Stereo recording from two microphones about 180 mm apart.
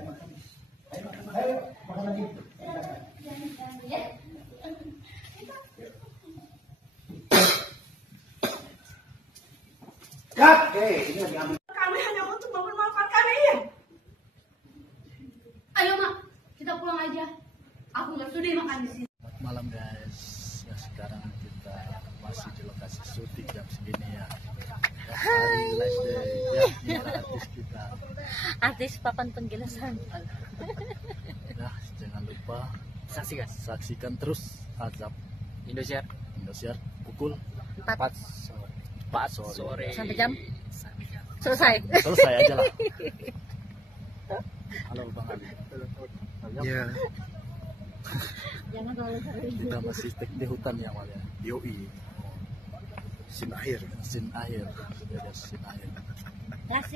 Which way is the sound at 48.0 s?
15° right (ahead or behind).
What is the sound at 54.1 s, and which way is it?
Speech, 15° right (ahead or behind).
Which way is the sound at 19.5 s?
Centre (ahead or behind).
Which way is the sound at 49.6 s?
15° right (ahead or behind).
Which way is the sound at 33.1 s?
Centre (ahead or behind).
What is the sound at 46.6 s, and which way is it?
Speech, 5° left (ahead or behind).